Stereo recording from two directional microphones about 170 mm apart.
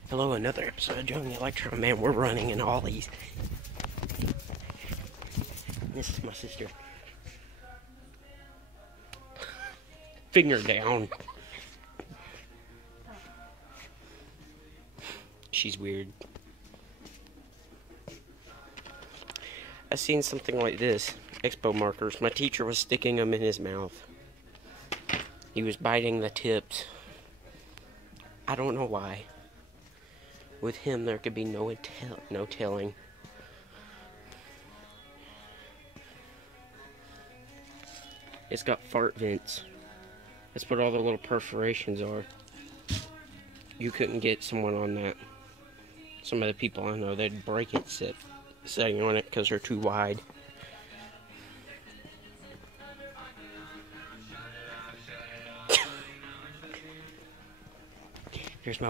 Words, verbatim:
Hello, another episode of Joe and the Electron Man. We're running in ollies. This is my sister. Finger down. She's weird. I've seen something like this. Expo markers. My teacher was sticking them in his mouth. He was biting the tips. I don't know why. With him, there could be no tell, no telling. It's got fart vents. That's what all the little perforations are. You couldn't get someone on that. Some of the people I know, they'd break it sit, sitting on it because they're too wide. Here's my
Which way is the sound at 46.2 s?
35° right (ahead or behind).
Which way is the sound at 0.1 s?
15° right (ahead or behind).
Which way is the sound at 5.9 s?
45° right (ahead or behind).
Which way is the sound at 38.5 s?
40° right (ahead or behind).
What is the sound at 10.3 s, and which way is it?
Speech, 30° right (ahead or behind).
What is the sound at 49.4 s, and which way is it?
Speech, 15° right (ahead or behind).